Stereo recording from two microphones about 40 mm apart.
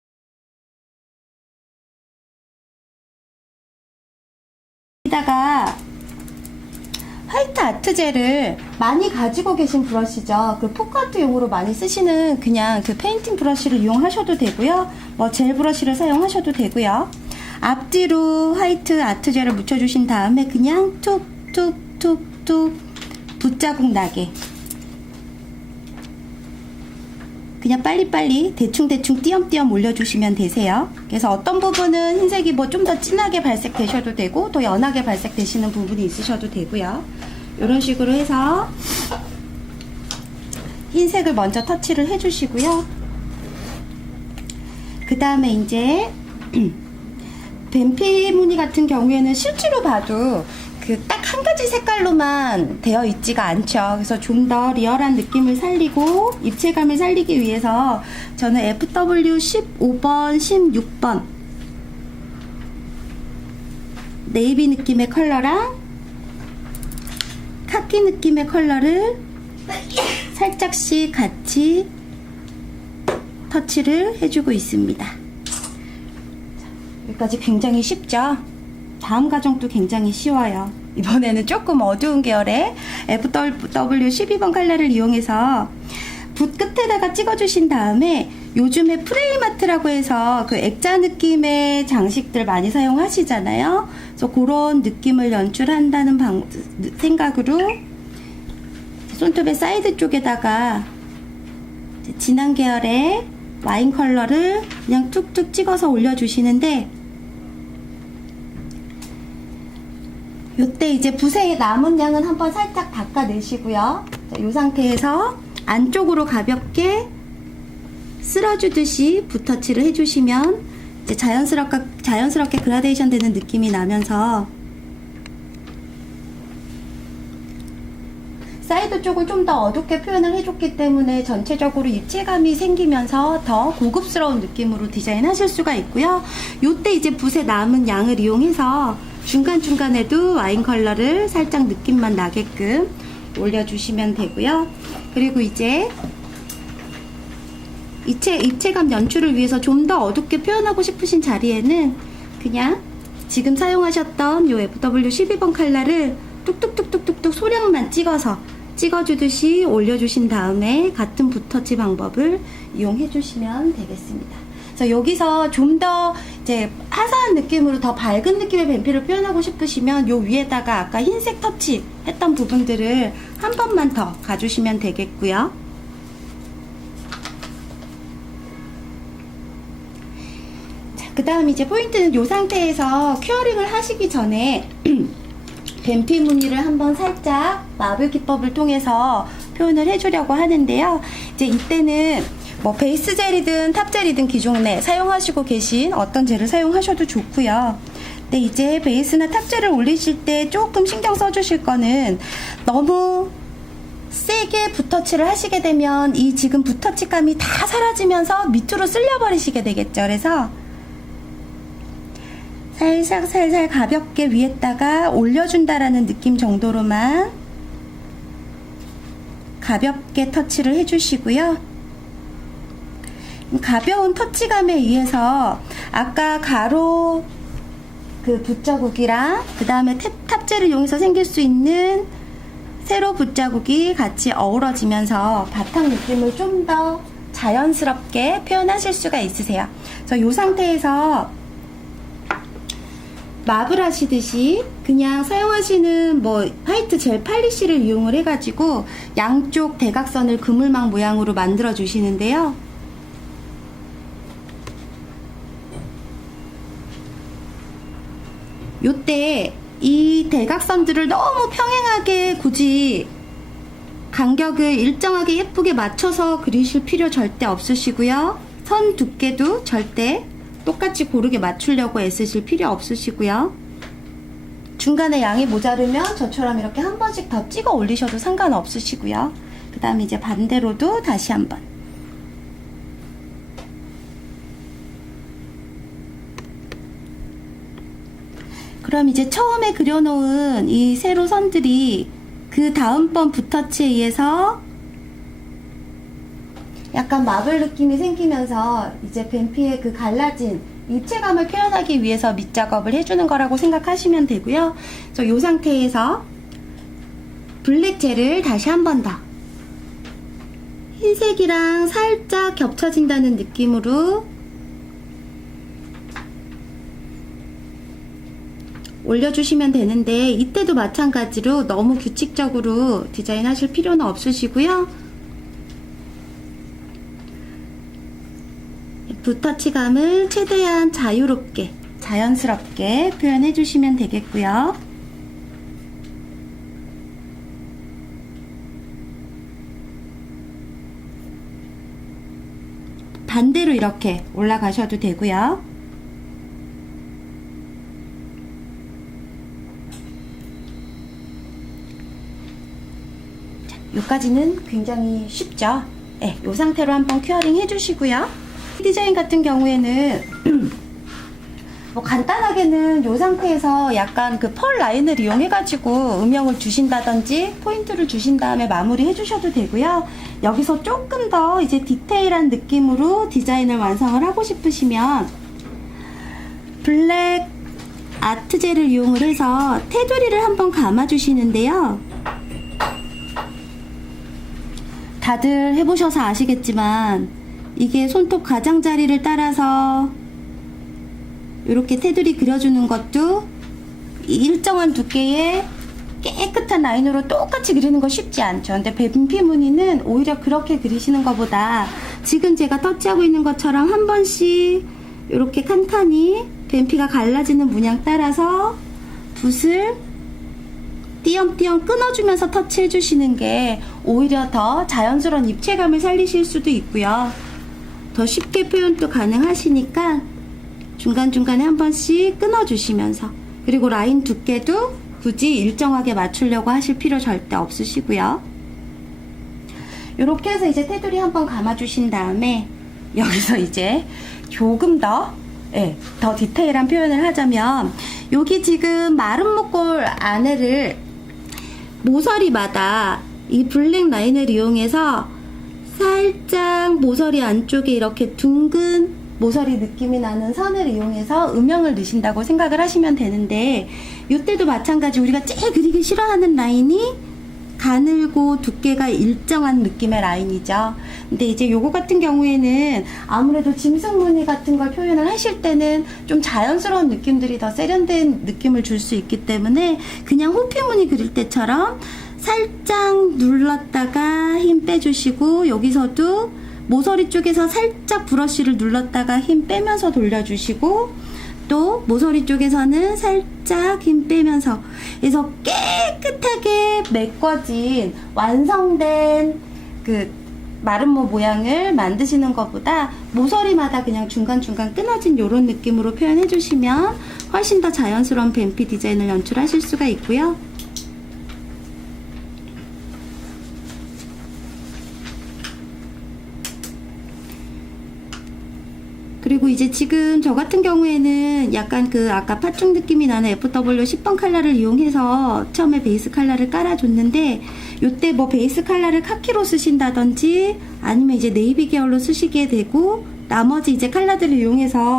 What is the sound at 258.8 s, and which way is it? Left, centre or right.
A woman's voice, centre.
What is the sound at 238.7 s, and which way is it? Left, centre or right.
A woman's voice, centre.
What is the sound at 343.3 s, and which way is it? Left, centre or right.
A woman's voice, centre.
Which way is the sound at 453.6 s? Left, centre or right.
Centre.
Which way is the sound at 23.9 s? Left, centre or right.
Centre.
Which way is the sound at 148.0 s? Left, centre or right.
Centre.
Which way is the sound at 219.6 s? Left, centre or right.
Centre.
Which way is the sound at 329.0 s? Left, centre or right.
Centre.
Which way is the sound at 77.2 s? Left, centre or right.
Centre.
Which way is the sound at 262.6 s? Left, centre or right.
Centre.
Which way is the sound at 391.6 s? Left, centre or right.
Centre.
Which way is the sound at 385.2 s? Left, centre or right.
Centre.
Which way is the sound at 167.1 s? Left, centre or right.
Centre.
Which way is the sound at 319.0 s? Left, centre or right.
Centre.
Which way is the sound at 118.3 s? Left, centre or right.
Centre.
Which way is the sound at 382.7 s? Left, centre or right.
Centre.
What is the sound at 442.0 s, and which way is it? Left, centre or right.
Speech, centre.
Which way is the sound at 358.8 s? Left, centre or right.
Centre.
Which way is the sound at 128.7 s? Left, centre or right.
Centre.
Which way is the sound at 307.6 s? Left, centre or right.
Centre.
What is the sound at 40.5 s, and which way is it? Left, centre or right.
A woman's voice, centre.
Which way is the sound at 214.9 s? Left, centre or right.
Centre.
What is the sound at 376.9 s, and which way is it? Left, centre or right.
A woman's voice, centre.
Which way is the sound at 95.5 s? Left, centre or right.
Centre.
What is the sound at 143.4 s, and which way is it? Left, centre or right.
A woman's voice, centre.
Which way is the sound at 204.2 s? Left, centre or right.
Centre.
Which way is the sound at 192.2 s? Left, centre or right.
Centre.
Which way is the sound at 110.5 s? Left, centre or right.
Centre.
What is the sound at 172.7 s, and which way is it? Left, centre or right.
A woman's voice, centre.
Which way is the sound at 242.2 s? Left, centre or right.
Centre.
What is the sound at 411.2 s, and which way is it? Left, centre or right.
A woman's voice, centre.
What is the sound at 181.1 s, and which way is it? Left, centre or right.
A woman's voice, centre.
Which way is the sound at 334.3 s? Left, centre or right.
Centre.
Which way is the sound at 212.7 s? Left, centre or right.
Centre.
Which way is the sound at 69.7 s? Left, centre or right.
Centre.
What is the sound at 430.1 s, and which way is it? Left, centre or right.
Speech, centre.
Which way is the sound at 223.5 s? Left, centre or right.
Centre.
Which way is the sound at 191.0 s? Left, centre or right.
Centre.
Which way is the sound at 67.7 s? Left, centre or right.
Centre.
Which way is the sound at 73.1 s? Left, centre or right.
Centre.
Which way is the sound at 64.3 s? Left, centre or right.
Centre.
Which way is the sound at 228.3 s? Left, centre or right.
Centre.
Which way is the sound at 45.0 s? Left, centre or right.
Centre.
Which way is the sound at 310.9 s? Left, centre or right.
Centre.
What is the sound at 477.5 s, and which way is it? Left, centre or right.
A woman's voice, centre.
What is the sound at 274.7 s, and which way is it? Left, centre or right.
A woman's voice, centre.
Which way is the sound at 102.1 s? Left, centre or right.
Centre.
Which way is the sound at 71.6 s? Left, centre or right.
Centre.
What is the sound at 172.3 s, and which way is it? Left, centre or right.
Speech, centre.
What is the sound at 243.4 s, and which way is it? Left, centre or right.
A woman's voice, centre.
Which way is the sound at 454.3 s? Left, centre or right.
Centre.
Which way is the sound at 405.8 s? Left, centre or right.
Centre.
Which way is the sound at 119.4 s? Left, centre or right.
Centre.